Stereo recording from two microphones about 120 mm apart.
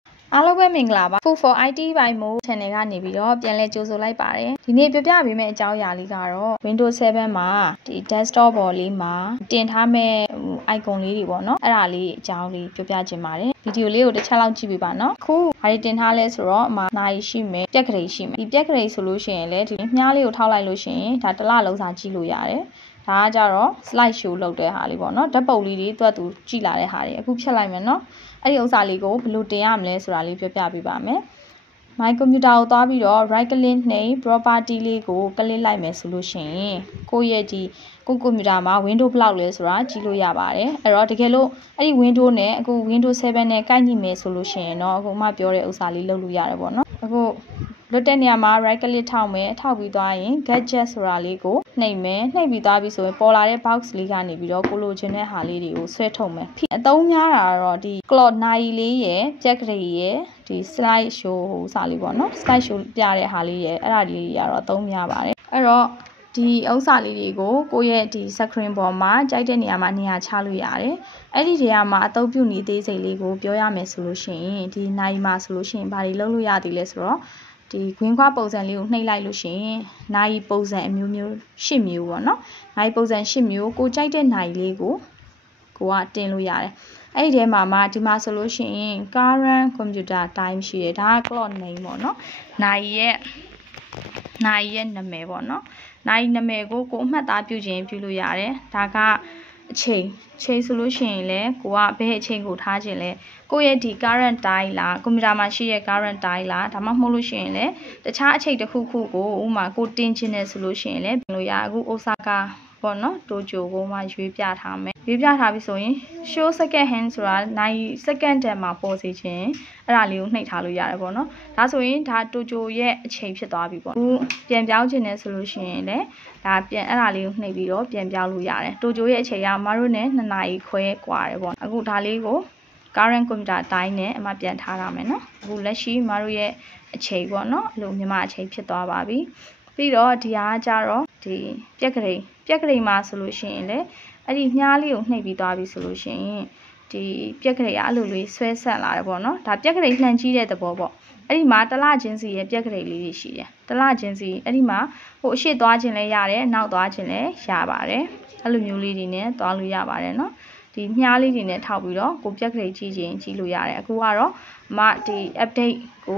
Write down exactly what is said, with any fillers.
အားလုံးပဲမင်္ဂလာပါ Food for အိုက် တီ ပိုင်းမို့ channel ကနေပြီးတော့ပြန်လဲကြိုဆိုလိုက်ပါတယ်ဒီနေ့ပြပြပေးမယ့်အကြောင်းအရာလေးကတော့ Windows เซเว่น မှာဒီ desktop ပေါ်လေးမှာတင်ထားမဲ့ icon လေးတွေပေါ့နော်အဲ့ဒါလေးအကြောင်းလေးပြပြချင်ပါတယ်ဗီဒီယိုလေးကိုတစ်ချက်လောက်ကြည့်ပေးပါနော်ခုဘာတွေတင်ထားလဲဆိုတော့အမနိုင်ရှိမယ်ပြက်ကလေးရှိမယ်ဒီပြက်ကလေးဆိုလို့ရှိရင်လည်းဒီမြားလေးကိုထောက်လိုက်လို့ရှိရင်ဒါတစ်လလုံးစာကြည့်လို့ရတယ်ဒါကကြတော့ slide show လုပ်တဲ့ဟာလေးပေါ့နော်ဓာတ်ပုံလေးတွေတွက်သူကြည့်လာတဲ့ဟာတွေအခုဖြတ်လိုက်မယ်နော်အဲ့ဒီဥစ္စာလေးကိုဘယ်လိုတင်ရမလဲဆိုတာလေးပြောပြပေးပါမယ် My computer ကိုသွားပြီးတော့ right click နှိပ် property လေးကို click လိုက်မယ်ဆိုလို့ရှိရင်ကိုယ့်ရဲ့ဒီကိုယ့် computer မှာ window ဘယ်လောက်လဲဆိုတာကြည့်လို့ရပါတယ်အဲ့တော့တကယ်လို့အဲ့ဒီ window နဲ့အခု Windows เซเว่น နဲ့ကိုက်ညီမယ်ဆိုလို့ရှိရင်တော့အခုမှပြောတဲ့ဥစ္စာလေးလုပ်လို့ရတယ်ပေါ့နော်အခုလွတ်တဲ့နေရာမှာ right click ထောက်မယ်ထောက်ပြီးသွားရင် gadget ဆိုတာလေးကိုနှိပ်မယ်နှိပ်ပြီးသွားပြီဆိုရင်ပေါ်လာတဲ့ box လေးကနေပြီးတော့ကိုလိုချင်တဲ့ဟာလေးတွေကိုဆွဲထုတ်မယ်အသုံးများတာတော့ဒီ clock နိုင်လေးရယ်ပြက်ကလေးရယ်ဒီ slide show ဟိုစာလေးပေါ့နော် slide show ပြတဲ့ဟာလေးရယ်အဲ့ဒါလေးတွေကတော့အသုံးများပါတယ်အဲ့တော့ဒီဥစ္စာလေးတွေကိုကိုယ့်ရဲ့ဒီ screen ပေါ်မှာကြိုက်တဲ့နေရာမှာနေရာချလို့ရတယ်အဲ့ဒီနေရာမှာအသုံးပြုနေသေးစိတ်လေးကိုပြောရမယ်ဆိုလို့ရှိရင်ဒီနိုင်မှာဆိုလို့ရှိရင်ဘာတွေလုပ်လို့ရသေးလဲဆိုတော့ဒီ green ခွာပုံစံလေးကိုနှိပ်လိုက်လို့ရှိရင်နိုင်ပုံစံအမျိုးမျိုးရှစ်မျိုးပေါ့နော်နိုင်ပုံစံရှစ်မျိုးကိုကြိုက်တဲ့နိုင်လေးကိုကိုကတင်လို့ရတယ်အဲ့ဒီထဲမှာမှဒီမှာဆိုလို့ရှိရင် current computer time ရှိတယ်ဒါက clock name ပေါ့နော်နိုင်ရဲ့နိုင်ရဲ့နာမည်ပေါ့နော်နိုင်နာမည်ကိုကိုအမှတ်သားပြုခြင်းပြုလို့ရတယ်ဒါကအချိန်ချိန်ဆိုလို့ရှိရင်လည်းကိုကဘယ်အချိန်ကိုထားခြင်းလဲကိုရဲ့ဒီ current time လားကွန်ပျူတာမှာရှိတဲ့ current time လားဒါမှမဟုတ်လို့ရှိရင်လည်းတခြားအချိန်တစ်ခုခုကိုဥမာကိုတင်ခြင်းနဲ့ဆိုလို့ရှိရင်လည်းပြင်လို့ရအခု Osaka ပေါ့နော်တိုကျိုကိုမှရွေးပြထားမယ်ရွေးပြထားပြီဆိုရင် show second hand ဆိုတာနိုင် second တန်မှာပေါ်စေခြင်းအဲ့ဒါလေးကိုနှိပ်ထားလို့ရတယ်ပေါ့နော်ဒါဆိုရင်ဒါတိုကျိုရဲ့အချိန်ဖြစ်သွားပြီပေါ့အခုပြန်ပြောင်းခြင်းနဲ့ဆိုလို့ရှိရင်လည်းဒါပြန်အဲ့ဒါလေးကိုနှိပ်ပြီးတော့ပြန်ပြောင်းလို့ရတယ်တိုကျိုရဲ့အချိန်ကမတို့နဲ့နှစ်နာရီခွဲกว่าတယ်ပေါ့အခုဒါလေးကို current computer time နဲ့အမှပြန်ထားရမယ်နော်အခုလက်ရှိမတို့ရဲ့အချိန်ပေါ့နော်အဲ့လိုမြန်မာအချိန်ဖြစ်သွားပါပြီပြီးတော့ဒီအားကြတော့ဒီပြက်ကလေးပြက်ကလေးမှာဆိုလို့ရှိရင်လေအဲ့ဒီမြားလေးကိုနှိပ်ပြီးသွားပြီဆိုလို့ရှိရင်ဒီပြက်ကလေးကအဲ့လိုလေးဆွဲဆက်လာတယ်ပေါ့နော်ဒါပြက်ကလေးလှန်ကြည့်တဲ့သဘောပေါ့အဲ့ဒီမှာတလချင်းစီရဲ့ပြက်ကလေးလေးတွေရှိတယ်တလချင်းစီအဲ့ဒီမှာဟိုအရှိသွားခြင်းလည်းရတယ်နောက်သွားခြင်းလည်းရပါတယ်အဲ့လိုမျိုးလေးတွေနဲ့သွားလို့ရပါတယ်နော်ဒီမြားလေးတွေနဲ့ထောက်ပြီးတော့ကိုပြက်ကလေးကြည့်ခြင်းကြည့်လို့ရတယ်အခုကတော့မဒီ update ကို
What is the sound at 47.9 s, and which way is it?
A woman's voice, 45° left (ahead or behind).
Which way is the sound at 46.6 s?
30° left (ahead or behind).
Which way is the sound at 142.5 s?
15° left (ahead or behind).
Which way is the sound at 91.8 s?
25° left (ahead or behind).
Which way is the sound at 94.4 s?
10° left (ahead or behind).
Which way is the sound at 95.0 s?
10° left (ahead or behind).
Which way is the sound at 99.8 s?
20° left (ahead or behind).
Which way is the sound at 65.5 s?
55° left (ahead or behind).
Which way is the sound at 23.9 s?
40° left (ahead or behind).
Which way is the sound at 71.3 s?
40° left (ahead or behind).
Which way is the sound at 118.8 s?
5° left (ahead or behind).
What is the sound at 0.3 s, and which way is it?
A woman's voice, 50° left (ahead or behind).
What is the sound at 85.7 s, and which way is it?
A woman's voice, 40° left (ahead or behind).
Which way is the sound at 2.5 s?
35° left (ahead or behind).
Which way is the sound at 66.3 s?
35° left (ahead or behind).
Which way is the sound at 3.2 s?
65° left (ahead or behind).